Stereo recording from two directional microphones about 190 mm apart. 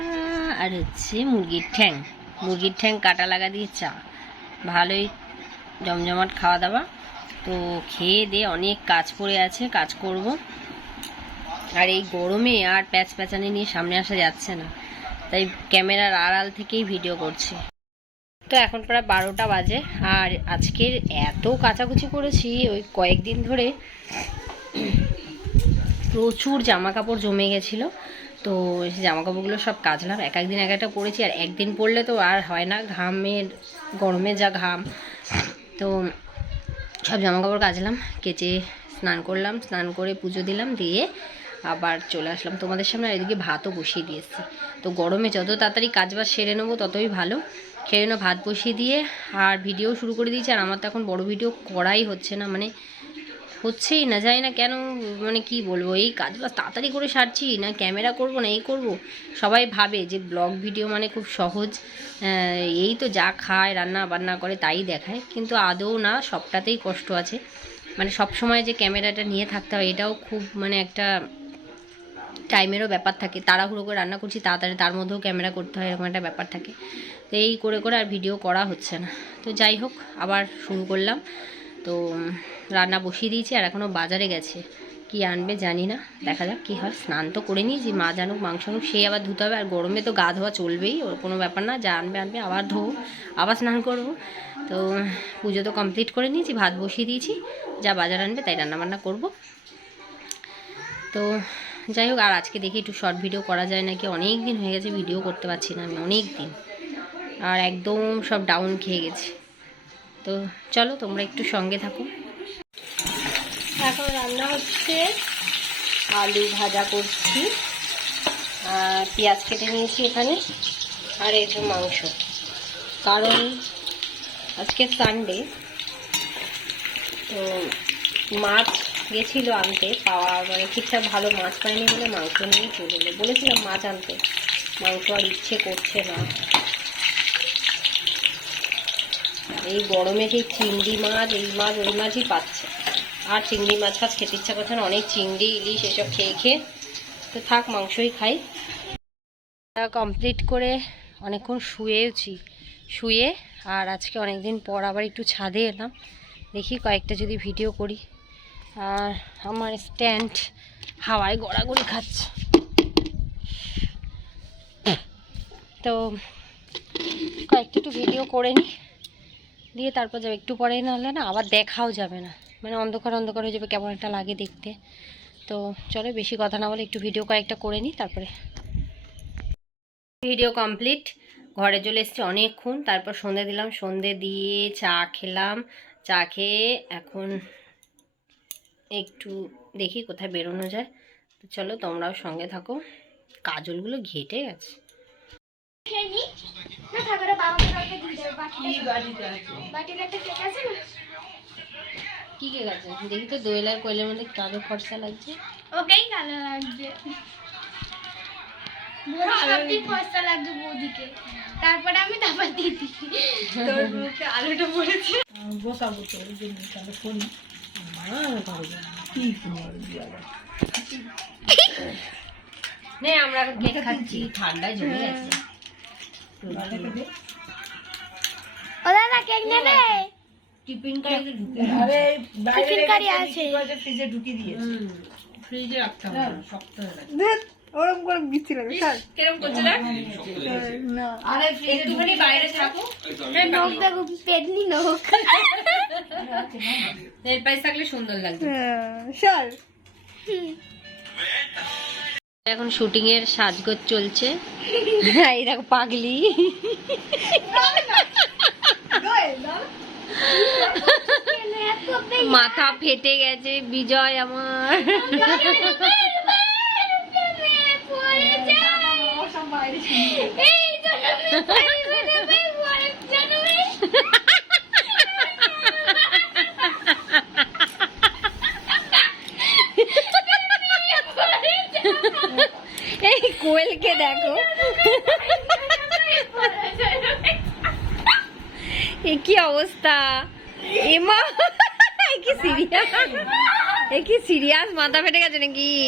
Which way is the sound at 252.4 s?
5° left (ahead or behind).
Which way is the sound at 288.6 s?
Centre (ahead or behind).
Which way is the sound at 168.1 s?
25° left (ahead or behind).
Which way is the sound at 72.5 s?
5° left (ahead or behind).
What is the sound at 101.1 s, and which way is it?
Speech, 10° left (ahead or behind).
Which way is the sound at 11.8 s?
Centre (ahead or behind).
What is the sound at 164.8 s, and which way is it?
Dog, 5° left (ahead or behind).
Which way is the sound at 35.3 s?
10° left (ahead or behind).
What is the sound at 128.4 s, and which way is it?
A woman's voice, centre (ahead or behind).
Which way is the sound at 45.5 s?
10° left (ahead or behind).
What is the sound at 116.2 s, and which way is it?
A woman's voice, centre (ahead or behind).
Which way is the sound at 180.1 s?
10° left (ahead or behind).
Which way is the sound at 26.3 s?
10° left (ahead or behind).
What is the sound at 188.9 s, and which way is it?
A woman's voice, 5° left (ahead or behind).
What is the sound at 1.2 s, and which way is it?
A woman's voice, 5° left (ahead or behind).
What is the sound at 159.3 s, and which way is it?
A woman's voice, 10° left (ahead or behind).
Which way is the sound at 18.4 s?
5° left (ahead or behind).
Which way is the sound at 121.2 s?
5° left (ahead or behind).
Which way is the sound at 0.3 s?
5° left (ahead or behind).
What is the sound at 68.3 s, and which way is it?
Speech, 10° left (ahead or behind).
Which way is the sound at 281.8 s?
5° left (ahead or behind).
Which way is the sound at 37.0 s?
10° left (ahead or behind).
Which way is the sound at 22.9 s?
5° left (ahead or behind).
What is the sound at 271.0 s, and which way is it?
Snicker, 5° left (ahead or behind).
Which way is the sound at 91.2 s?
5° left (ahead or behind).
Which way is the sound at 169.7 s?
5° left (ahead or behind).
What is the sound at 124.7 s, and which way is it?
A woman's voice, centre (ahead or behind).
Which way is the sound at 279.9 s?
5° left (ahead or behind).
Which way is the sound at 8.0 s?
5° left (ahead or behind).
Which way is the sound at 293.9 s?
10° left (ahead or behind).